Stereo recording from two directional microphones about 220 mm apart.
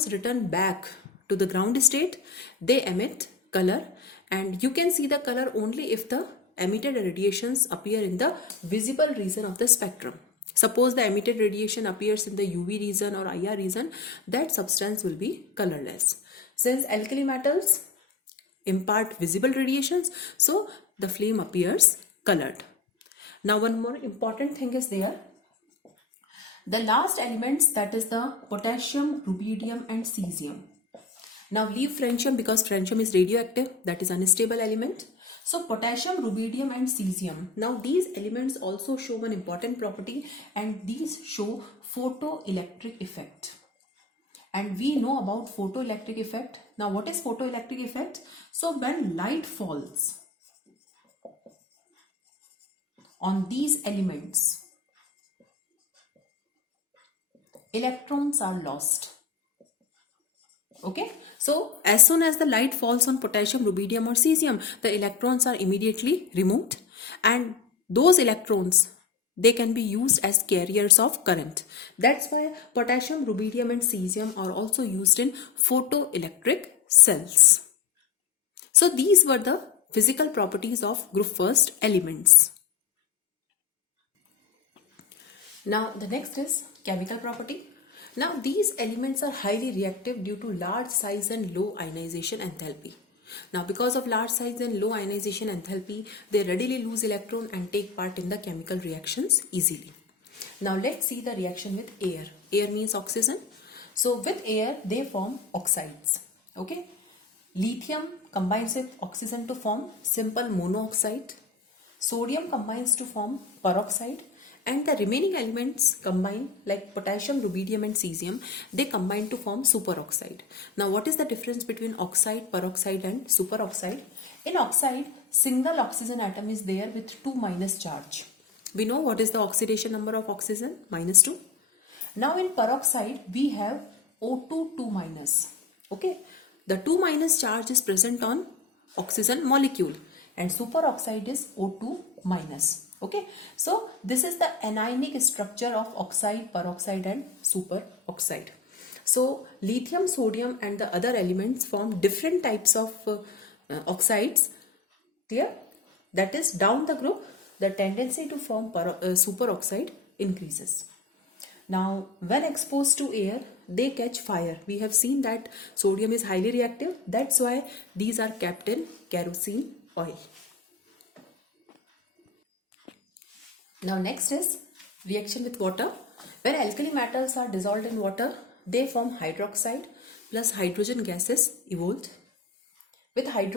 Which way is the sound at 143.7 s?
30° left (ahead or behind).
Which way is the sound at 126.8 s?
30° left (ahead or behind).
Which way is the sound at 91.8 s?
50° left (ahead or behind).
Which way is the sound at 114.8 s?
45° left (ahead or behind).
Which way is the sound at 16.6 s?
35° left (ahead or behind).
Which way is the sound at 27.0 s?
30° left (ahead or behind).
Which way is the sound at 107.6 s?
15° left (ahead or behind).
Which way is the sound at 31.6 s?
40° left (ahead or behind).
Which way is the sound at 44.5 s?
30° left (ahead or behind).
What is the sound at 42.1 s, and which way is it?
Speech, 20° left (ahead or behind).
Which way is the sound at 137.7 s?
50° left (ahead or behind).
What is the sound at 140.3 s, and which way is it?
A woman's voice, 35° left (ahead or behind).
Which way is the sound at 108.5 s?
35° left (ahead or behind).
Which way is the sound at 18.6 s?
45° left (ahead or behind).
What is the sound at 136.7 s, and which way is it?
A woman's voice, 45° left (ahead or behind).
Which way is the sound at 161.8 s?
30° left (ahead or behind).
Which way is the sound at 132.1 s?
35° left (ahead or behind).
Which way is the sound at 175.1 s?
40° left (ahead or behind).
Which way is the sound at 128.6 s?
45° left (ahead or behind).